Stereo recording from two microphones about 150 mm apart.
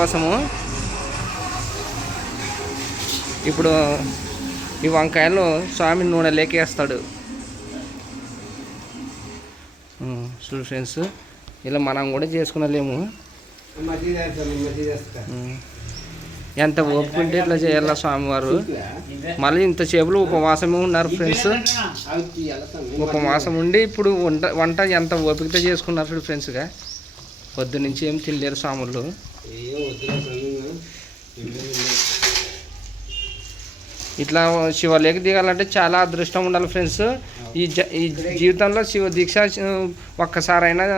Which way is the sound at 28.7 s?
5° left (ahead or behind).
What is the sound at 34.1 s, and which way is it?
Speech, 15° left (ahead or behind).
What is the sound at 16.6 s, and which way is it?
Speech, centre (ahead or behind).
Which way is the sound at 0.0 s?
10° left (ahead or behind).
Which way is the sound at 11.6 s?
20° left (ahead or behind).